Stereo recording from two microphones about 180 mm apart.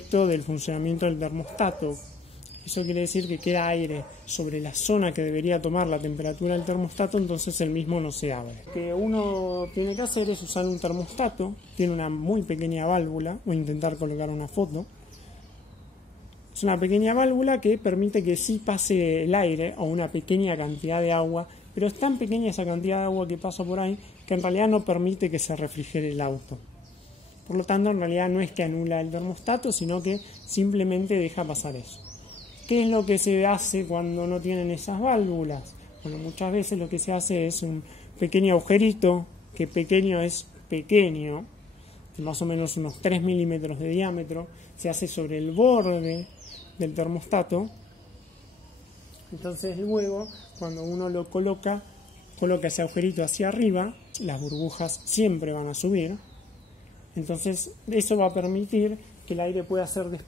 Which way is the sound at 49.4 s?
15° left (ahead or behind).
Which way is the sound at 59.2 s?
30° left (ahead or behind).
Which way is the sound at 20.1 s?
30° left (ahead or behind).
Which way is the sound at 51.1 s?
30° left (ahead or behind).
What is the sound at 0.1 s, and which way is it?
Speech, 35° left (ahead or behind).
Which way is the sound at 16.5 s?
35° left (ahead or behind).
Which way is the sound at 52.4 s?
45° left (ahead or behind).